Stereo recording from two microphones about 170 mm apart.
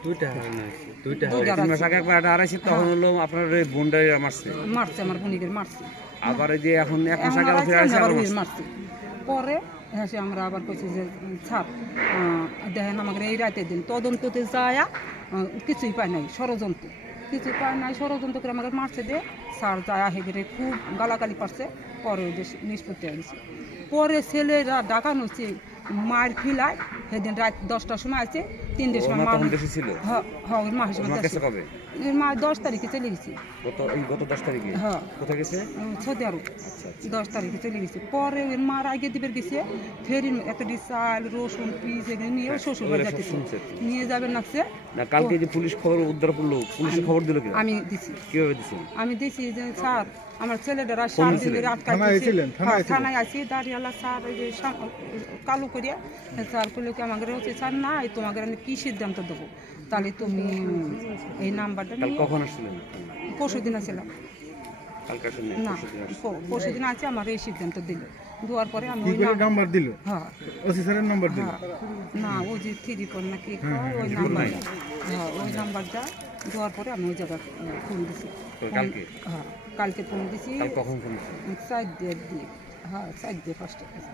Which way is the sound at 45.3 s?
90° left.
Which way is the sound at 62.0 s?
90° left.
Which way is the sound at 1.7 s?
90° left.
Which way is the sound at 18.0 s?
20° left (ahead or behind).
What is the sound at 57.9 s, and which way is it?
Speech, 15° left (ahead or behind).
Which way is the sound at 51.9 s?
60° left (ahead or behind).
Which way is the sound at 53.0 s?
15° left (ahead or behind).